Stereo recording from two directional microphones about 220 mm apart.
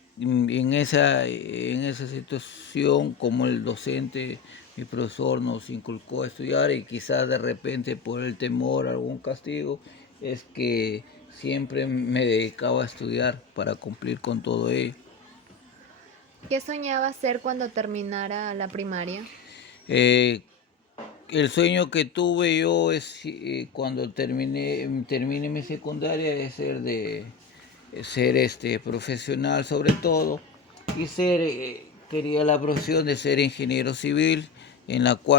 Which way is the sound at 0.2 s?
55° left (ahead or behind).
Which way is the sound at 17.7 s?
30° right (ahead or behind).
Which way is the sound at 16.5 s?
30° right (ahead or behind).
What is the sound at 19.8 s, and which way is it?
Speech, 55° left (ahead or behind).